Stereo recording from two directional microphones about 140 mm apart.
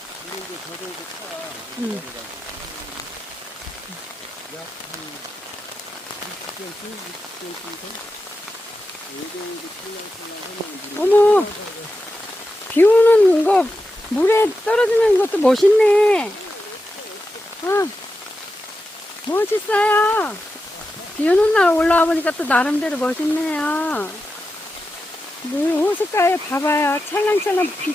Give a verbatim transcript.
이제 저절도 차. 응. 약 한 육십 센티미터, 육십 센티미터. 어머, 비 오는 거 물에 떨어지는 것도 멋있네. 아, 멋있어요. 비 오는 날 올라와 보니까 또 나름대로 멋있네요. 물 호숫가에 봐봐요. 찰랑찰랑 비,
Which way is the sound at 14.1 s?
15° left (ahead or behind).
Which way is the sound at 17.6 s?
10° left (ahead or behind).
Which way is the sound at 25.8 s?
20° left (ahead or behind).